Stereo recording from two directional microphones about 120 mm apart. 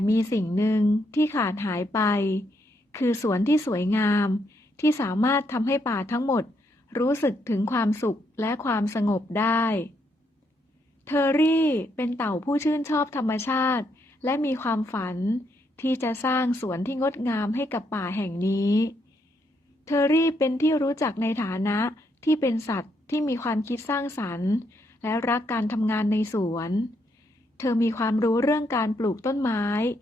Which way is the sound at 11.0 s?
20° left (ahead or behind).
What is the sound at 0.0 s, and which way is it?
A woman's voice, 25° left (ahead or behind).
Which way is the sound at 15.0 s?
25° left (ahead or behind).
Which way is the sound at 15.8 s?
20° left (ahead or behind).